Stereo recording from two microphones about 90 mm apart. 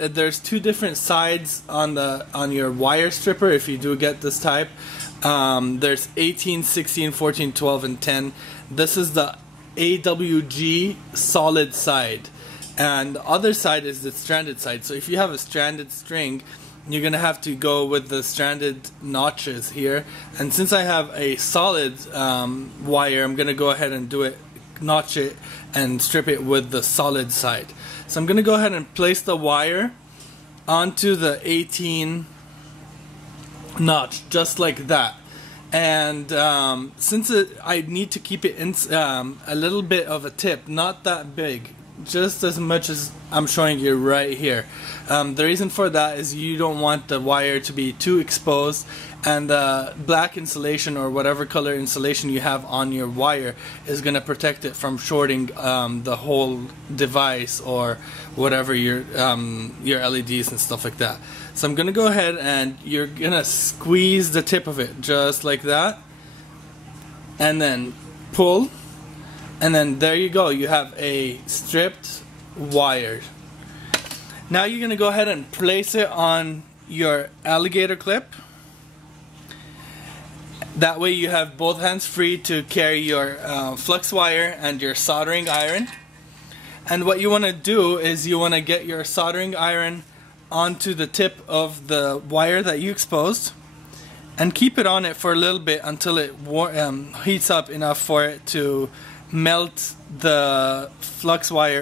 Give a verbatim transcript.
there's two different sides on the on your wire stripper if you do get this type. Um, there's eighteen, sixteen, fourteen, twelve, and ten. This is the A W G solid side, and the other side is the stranded side. So if you have a stranded string, you're gonna have to go with the stranded notches here, and since I have a solid um, wire, I'm gonna go ahead and do it, notch it and strip it with the solid side. So I'm gonna go ahead and place the wire onto the eighteen notch just like that, and um, since it, I need to keep it in um, a little bit of a tip, not that big, just as much as I'm showing you right here. Um, the reason for that is you don't want the wire to be too exposed, and the black insulation or whatever color insulation you have on your wire is going to protect it from shorting um, the whole device or whatever, your um, your L E Ds and stuff like that. So I'm going to go ahead and you're going to squeeze the tip of it just like that, and then pull. And then there you go, you have a stripped wire. Now you're going to go ahead and place it on your alligator clip. That way you have both hands free to carry your uh, flux wire and your soldering iron. And what you want to do is you want to get your soldering iron onto the tip of the wire that you exposed, and keep it on it for a little bit until it um, heats up enough for it to melt the flux wire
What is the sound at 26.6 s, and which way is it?
Speech, 15° left (ahead or behind).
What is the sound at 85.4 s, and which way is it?
Speech, 40° left (ahead or behind).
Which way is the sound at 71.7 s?
35° left (ahead or behind).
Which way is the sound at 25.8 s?
25° left (ahead or behind).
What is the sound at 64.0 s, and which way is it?
Speech, 20° left (ahead or behind).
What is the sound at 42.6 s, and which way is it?
A man's voice, 40° left (ahead or behind).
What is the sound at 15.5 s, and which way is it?
Speech, 35° left (ahead or behind).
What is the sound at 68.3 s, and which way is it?
Speech, 35° left (ahead or behind).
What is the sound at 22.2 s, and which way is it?
Speech, 40° left (ahead or behind).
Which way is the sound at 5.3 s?
30° left (ahead or behind).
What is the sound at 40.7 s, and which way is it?
Speech, 25° left (ahead or behind).